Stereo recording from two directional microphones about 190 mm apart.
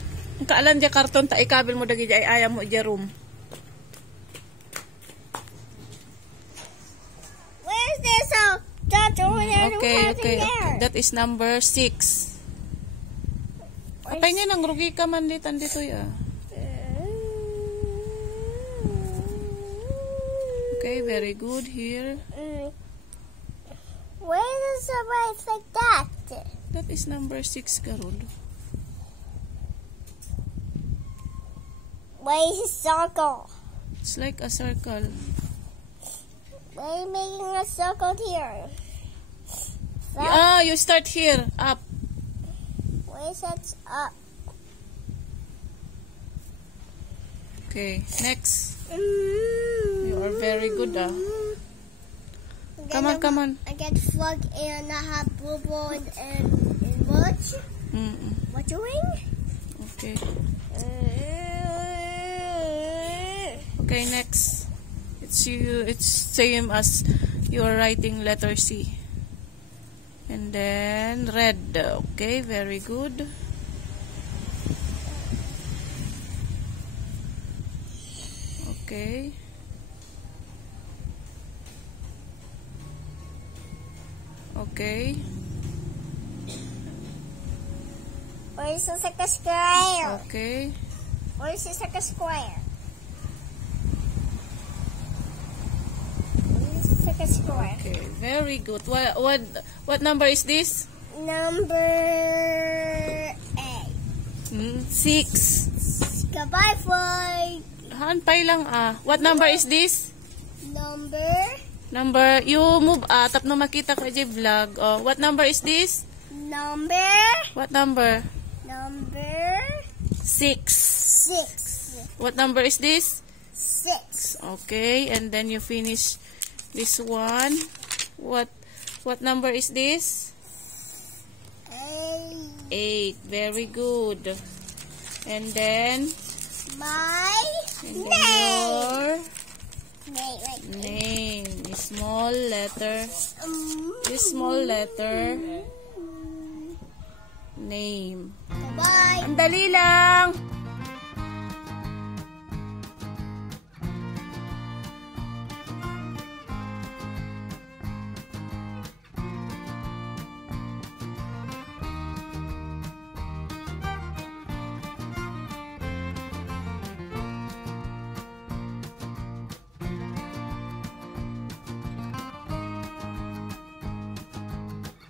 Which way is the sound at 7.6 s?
Centre (ahead or behind).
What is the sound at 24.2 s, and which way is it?
Speech, 5° right (ahead or behind).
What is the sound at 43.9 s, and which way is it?
Babbling, centre (ahead or behind).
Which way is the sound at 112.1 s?
55° left (ahead or behind).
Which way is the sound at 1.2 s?
15° right (ahead or behind).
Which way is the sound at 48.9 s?
Centre (ahead or behind).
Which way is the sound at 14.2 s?
35° left (ahead or behind).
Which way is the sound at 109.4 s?
50° left (ahead or behind).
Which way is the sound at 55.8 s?
10° right (ahead or behind).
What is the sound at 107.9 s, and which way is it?
A woman's voice, 45° left (ahead or behind).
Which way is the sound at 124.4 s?
55° left (ahead or behind).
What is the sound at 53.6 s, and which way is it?
Child singing, 5° right (ahead or behind).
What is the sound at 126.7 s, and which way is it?
Speech, 55° left (ahead or behind).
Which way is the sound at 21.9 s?
40° left (ahead or behind).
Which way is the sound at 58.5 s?
10° right (ahead or behind).